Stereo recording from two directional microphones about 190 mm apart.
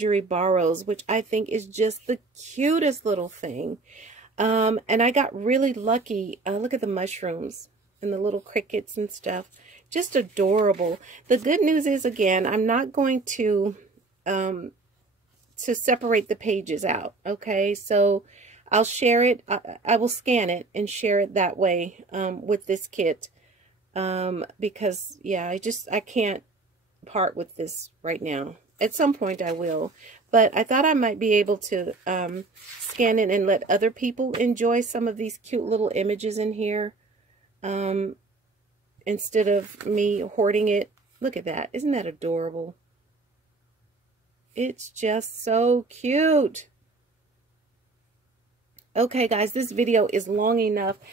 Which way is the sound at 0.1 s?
35° right (ahead or behind).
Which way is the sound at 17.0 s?
40° right (ahead or behind).